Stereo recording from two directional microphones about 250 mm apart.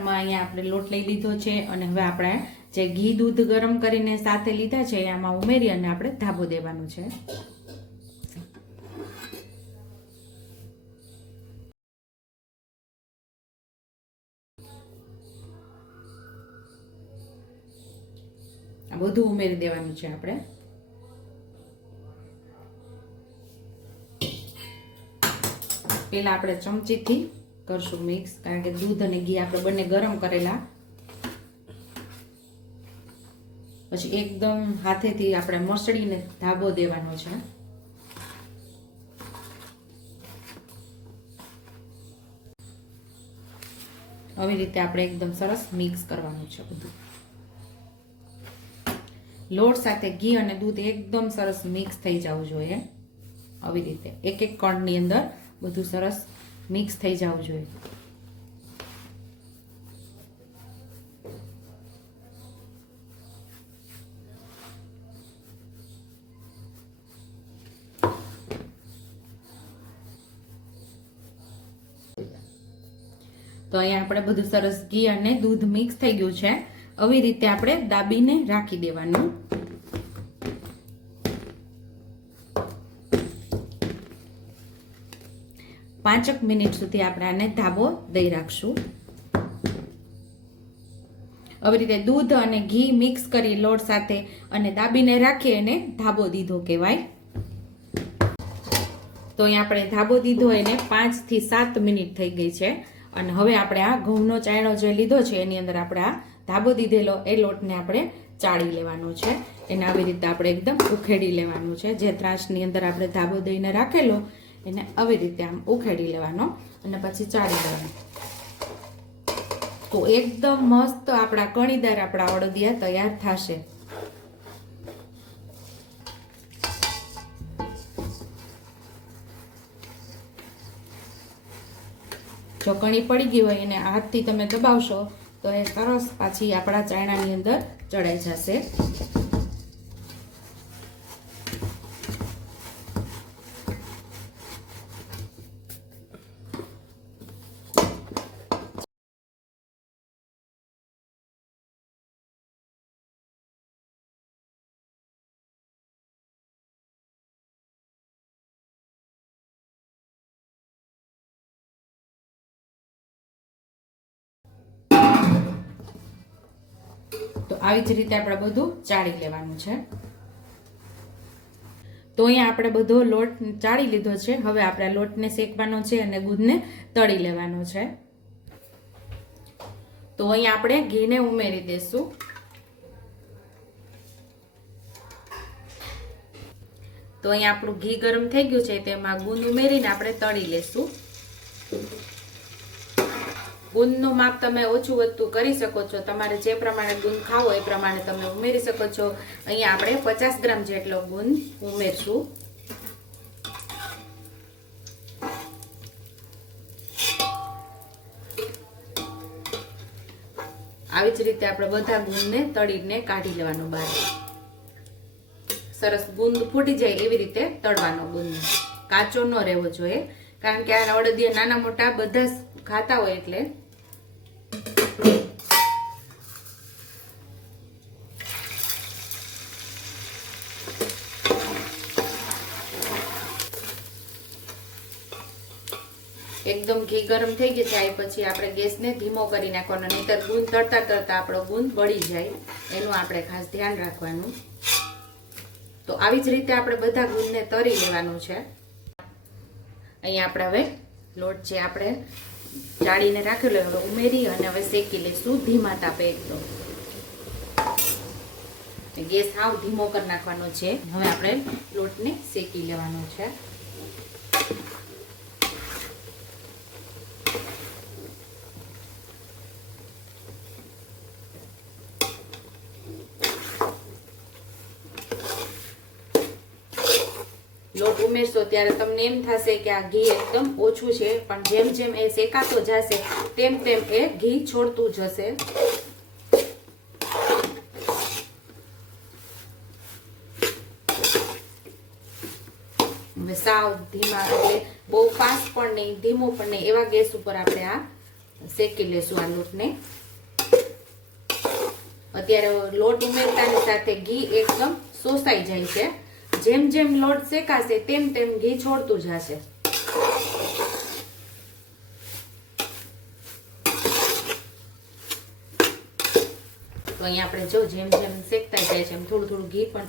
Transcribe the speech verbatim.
અહીંયા આપણે લોટ લઈ લીધો છે અને હવે આપણે જે ઘી દૂધ ગરમ કરીને સાથે લીધા છે આમાં ઉમેરી અને આપણે ધાબો દેવાનું છે. આ બધું ઉમેરી દેવાનું છે આપણે. પહેલા આપણે ચમચીથી કરશું મિક્સ, કારણ કે દૂધ અને ઘી આપણે બંને ગરમ કરેલા. પછી એકદમ હાથેથી આપણે મસળીને ધાબો દેવાનો છે. આવી રીતે આપણે એકદમ સરસ મિક્સ કરવાનું છે બધું. લોટ સાથે ઘી અને દૂધ એકદમ સરસ મિક્સ થઈ જવું જોઈએ. આવી રીતે એક એક કણની અંદર બધું સરસ મિક્સ થઈ જવું જોઈએ. તો અહીંયા આપણે બધું સરસ ઘી અને દૂધ મિક્સ થઈ ગયું છે. આવી રીતે આપણે દાબીને રાખી દેવાનું. પાંચક મિનિટ સુધી આપણે આને ધાબો દઈ રાખશું. આવી રીતે દૂધ અને ઘી મિક્સ કરી લોટ સાથે અને દાબીને રાખી એને ધાબો દીધો કહેવાય. તો અહીંયા આપણે ધાબો દીધો એને પાંચ થી સાત મિનિટ થઈ ગઈ છે અને હવે આપણે આ ઘઉંનો ચાયણો જે લીધો છે એની અંદર આપણે આ ધાબો દીધેલો એ લોટને આપણે ચાળી લેવાનો છે. એને આવી રીતે આપણે એકદમ ઉખેડી લેવાનું છે. જે ત્રાસની અંદર આપણે ધાબો દઈને રાખેલો એને આવી રીતે આમ ઉખેડી લેવાનો અને પછી ચાળી લેવાનો. તો એકદમ મસ્ત આપણા કણીદાર આપણા અડદિયા તૈયાર થશે. જો કણી પડી ગઈ હોય એને હાથથી તમે દબાવશો તો એ સરસ પાછી આપણા ચાયણાની અંદર ચડાઈ જશે. તો આવી જ રીતે આપણે બધું ચાળી લેવાનું છે. તો અહીંયા આપણે બધો લોટ ચાળી લીધો છે. હવે આપણે લોટને શેકવાનો છે અને દૂધને તળી લેવાનો છે. તો અહીંયા આપણે ઘીને ઉમેરી દઈશું. તો અહીંયા આપણું ઘી ગરમ થઈ ગયું છે. તેમાં ગુંદ ઉમેરીને આપણે તળી લેશું. ગુંદનું માપ તમે ઓછું વધતું કરી શકો છો. તમારે જે પ્રમાણે ગુંદ ખાવો એ પ્રમાણે તમે ઉમેરી શકો છો. અહીંયા આપણે પચાસ ગ્રામ જેટલો ગુંદ ઉમેરશું. આવી જ રીતે આપણે બધા ગુંદને તળીને કાઢી લેવાનો બહાર. સરસ ગુંદ ફૂટી જાય એવી રીતે તળવાનો. ગુંદ કાચો ન રહેવો જોઈએ, કારણ કે આ અડદિયા નાના મોટા બધા ખાતા હોય એટલે. એકદમ ઘી ગરમ થઈ ગયું છે. પછી આપણે ગેસને ધીમો કરી નાખવાનો, નહીતર ગુંદ તળતા તળતા આપણો ગુંદ બળી જાય. એનું આપણે ખાસ ધ્યાન રાખવાનું. તો આવી જ રીતે આપણે બધા ગુંદને તળી લેવાનું છે. અહીંયા આપણે હવે લોટ છે આપણે ચાળીને રાખેલો હવે ઉમેરી અને હવે શેકી લઈશું ધીમા તાપે એકદમ. ગેસ હાવ ધીમો કરી નાખવાનો છે. હવે આપણે લોટને શેકી લેવાનો છે. લોટ ઉમેરશો ત્યારે તમને એમ થશે કે આ ઘી એકદમ ઓછું છે, પણ જેમ જેમ એ શેકાતો જશે તેમ તેમ એ ઘી છોડતું જશે. હવે સાવ ધીમા, એટલે બહુ ફાસ્ટ પણ નહીં ધીમો પણ નહીં, એવા ગેસ ઉપર આપણે આ શેકી લેશું આ લોટને. અત્યારે લોટ ઉમેરતાની સાથે ઘી એકદમ શોષાઈ જાય છે. જેમ જેમ લોટ શેકાશે તેમ તેમ ઘી છોડતું જશે. તો અહીંયા આપણે જો જેમ જેમ શેકતા જાય છે એમ થોડું થોડું ઘી પણ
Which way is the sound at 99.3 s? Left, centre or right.
Left.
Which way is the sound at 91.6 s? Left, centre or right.
Left.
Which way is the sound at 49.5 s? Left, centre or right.
Left.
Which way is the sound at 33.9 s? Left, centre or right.
Left.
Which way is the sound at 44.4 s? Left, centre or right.
Left.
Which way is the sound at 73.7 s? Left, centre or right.
Left.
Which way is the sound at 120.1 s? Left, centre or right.
Left.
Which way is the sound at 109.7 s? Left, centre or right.
Left.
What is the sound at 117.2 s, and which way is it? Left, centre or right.
A woman's voice, left.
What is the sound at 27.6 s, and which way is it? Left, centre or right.
A woman's voice, left.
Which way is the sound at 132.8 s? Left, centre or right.
Left.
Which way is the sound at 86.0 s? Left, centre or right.
Left.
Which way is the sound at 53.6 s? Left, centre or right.
Left.